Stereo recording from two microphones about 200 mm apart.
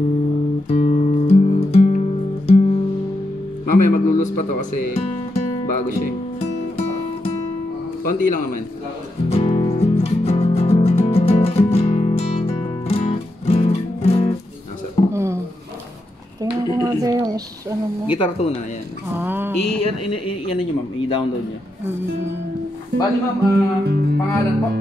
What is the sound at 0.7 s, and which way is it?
Music, 30° left (ahead or behind).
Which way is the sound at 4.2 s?
35° left (ahead or behind).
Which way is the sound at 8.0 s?
45° left (ahead or behind).